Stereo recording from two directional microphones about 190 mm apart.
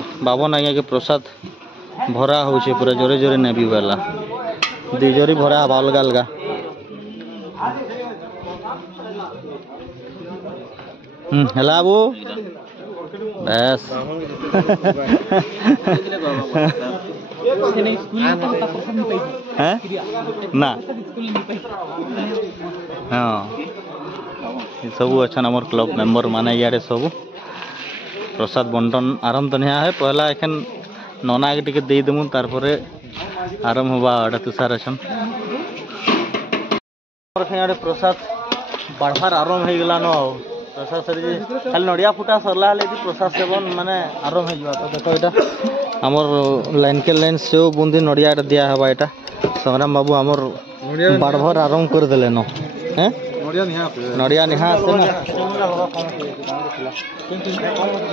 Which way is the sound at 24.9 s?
Centre (ahead or behind).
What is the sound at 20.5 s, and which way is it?
A man's voice, centre (ahead or behind).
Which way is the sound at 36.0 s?
50° left (ahead or behind).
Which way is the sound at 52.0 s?
25° right (ahead or behind).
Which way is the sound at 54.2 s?
15° right (ahead or behind).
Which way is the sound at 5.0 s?
20° right (ahead or behind).